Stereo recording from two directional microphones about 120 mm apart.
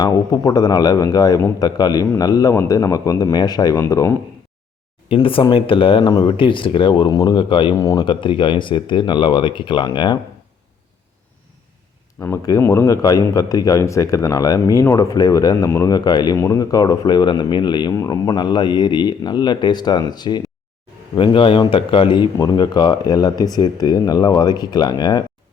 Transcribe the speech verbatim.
உப்பு போட்டதுனால வெங்காயமும் தக்காளியும் நல்லா வந்து நமக்கு வந்து மேஷாகி வந்துடும். இந்த சமயத்தில் நம்ம வெட்டி வச்சுருக்கிற ஒரு முருங்கைக்காயும் மூணு கத்திரிக்காயும் சேர்த்து நல்லா வதக்கிக்கலாங்க. நமக்கு முருங்கைக்காயும் கத்திரிக்காயும் சேர்க்கறதுனால மீனோட ஃப்ளேவரை அந்த முருங்கைக்காயிலையும் முருங்கைக்காயோட ஃப்ளேவர் அந்த மீன்லையும் ரொம்ப நல்லா ஏறி நல்ல டேஸ்ட்டாக இருந்துச்சு. வெங்காயம் தக்காளி முருங்கைக்காய் எல்லாத்தையும் சேர்த்து நல்லா வதக்கிக்கலாங்க.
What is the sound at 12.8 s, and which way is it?
A man's voice, 30° left (ahead or behind).